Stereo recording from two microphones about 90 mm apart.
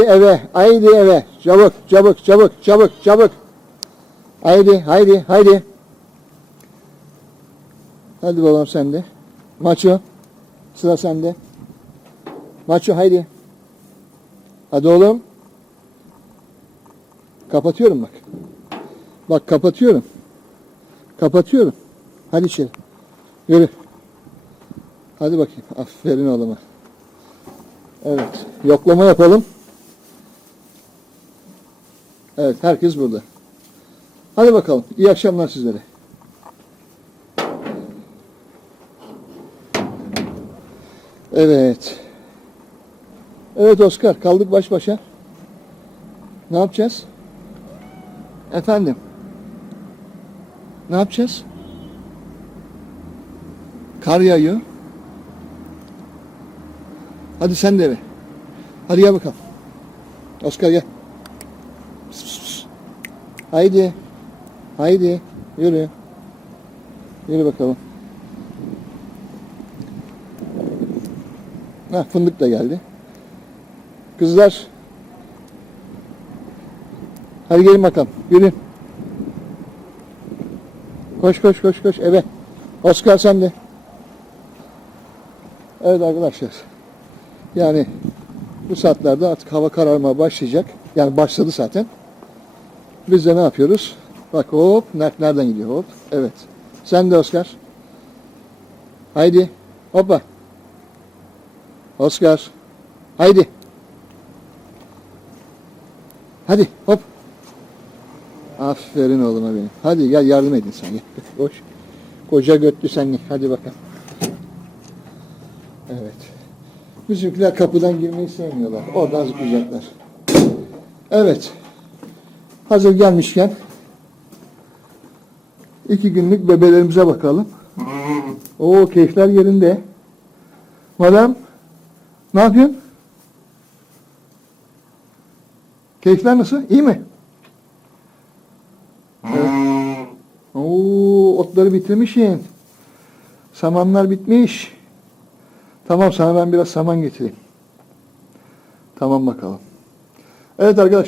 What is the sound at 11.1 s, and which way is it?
Speech, 45° right (ahead or behind).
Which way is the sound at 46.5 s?
15° right (ahead or behind).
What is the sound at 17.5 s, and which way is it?
A man's voice, 20° right (ahead or behind).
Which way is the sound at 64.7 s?
5° right (ahead or behind).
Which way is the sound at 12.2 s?
20° right (ahead or behind).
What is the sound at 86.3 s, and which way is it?
Speech, 5° right (ahead or behind).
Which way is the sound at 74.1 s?
10° right (ahead or behind).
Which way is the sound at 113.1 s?
15° right (ahead or behind).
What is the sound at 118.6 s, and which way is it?
Speech, 15° right (ahead or behind).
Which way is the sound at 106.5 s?
20° right (ahead or behind).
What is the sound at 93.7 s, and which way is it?
Speech, 5° right (ahead or behind).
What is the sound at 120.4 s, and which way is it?
Door, centre (ahead or behind).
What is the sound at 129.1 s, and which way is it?
Speech, 5° right (ahead or behind).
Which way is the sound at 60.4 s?
Centre (ahead or behind).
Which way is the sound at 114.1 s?
20° left (ahead or behind).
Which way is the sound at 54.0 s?
15° right (ahead or behind).